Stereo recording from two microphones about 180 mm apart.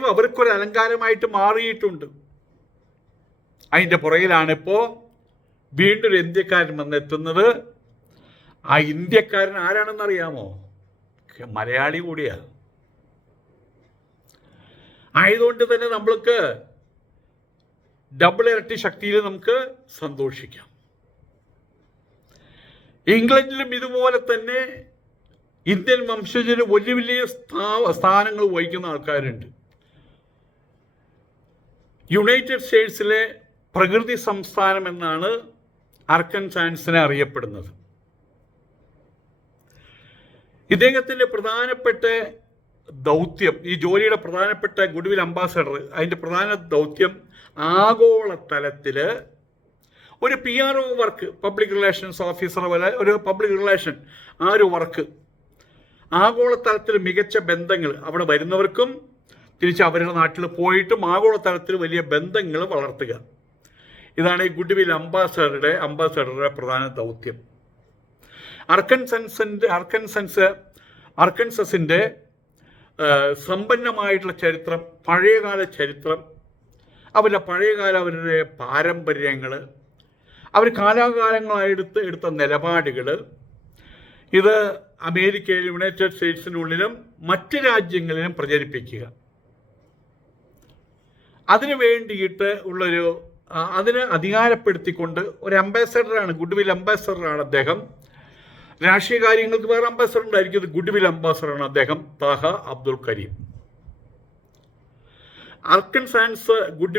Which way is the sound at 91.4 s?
Centre (ahead or behind).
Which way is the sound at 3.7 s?
Centre (ahead or behind).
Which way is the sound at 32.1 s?
5° left (ahead or behind).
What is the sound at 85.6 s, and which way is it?
A man's voice, 10° left (ahead or behind).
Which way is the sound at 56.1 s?
5° left (ahead or behind).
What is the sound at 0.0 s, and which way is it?
Speech, centre (ahead or behind).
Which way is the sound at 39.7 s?
10° left (ahead or behind).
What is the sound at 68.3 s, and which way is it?
A man's voice, 5° left (ahead or behind).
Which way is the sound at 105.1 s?
5° left (ahead or behind).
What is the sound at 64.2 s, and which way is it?
A man's voice, 10° left (ahead or behind).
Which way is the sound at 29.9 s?
Centre (ahead or behind).